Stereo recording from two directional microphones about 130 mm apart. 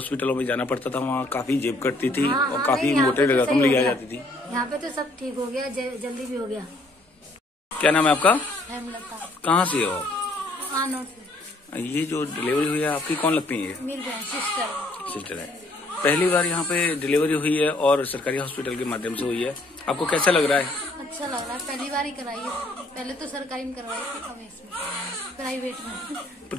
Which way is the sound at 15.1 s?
10° left (ahead or behind).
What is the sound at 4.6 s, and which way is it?
A woman's voice, 35° right (ahead or behind).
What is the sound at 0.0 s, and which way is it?
Speech, 15° left (ahead or behind).